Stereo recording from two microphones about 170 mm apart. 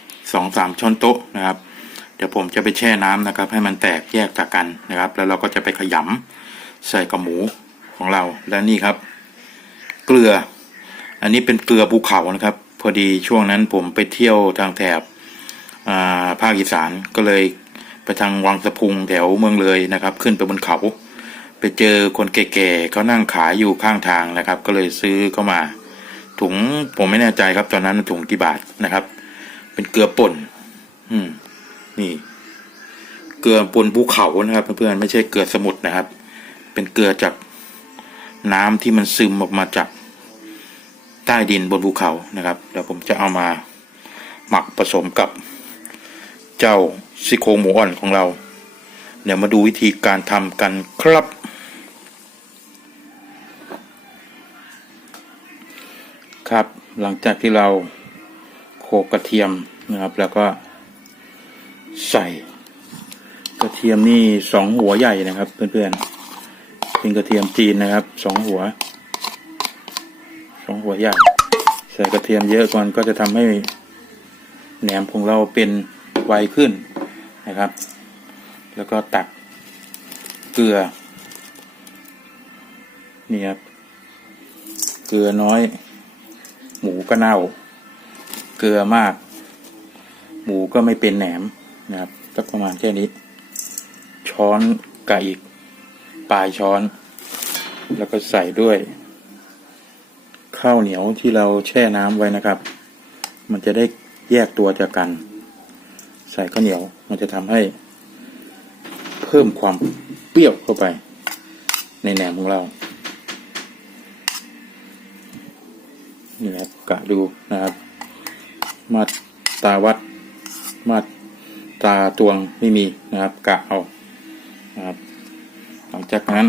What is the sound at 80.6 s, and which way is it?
Speech, 10° left (ahead or behind).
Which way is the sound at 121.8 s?
20° right (ahead or behind).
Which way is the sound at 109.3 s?
20° right (ahead or behind).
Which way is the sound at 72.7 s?
10° right (ahead or behind).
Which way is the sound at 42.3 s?
5° right (ahead or behind).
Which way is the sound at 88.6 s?
Centre (ahead or behind).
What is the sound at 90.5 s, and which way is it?
Speech, 5° right (ahead or behind).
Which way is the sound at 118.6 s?
25° right (ahead or behind).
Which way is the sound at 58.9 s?
Centre (ahead or behind).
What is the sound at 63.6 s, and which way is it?
Speech, 10° right (ahead or behind).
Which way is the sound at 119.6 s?
20° right (ahead or behind).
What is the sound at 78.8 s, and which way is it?
Speech, 10° left (ahead or behind).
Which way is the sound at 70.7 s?
10° right (ahead or behind).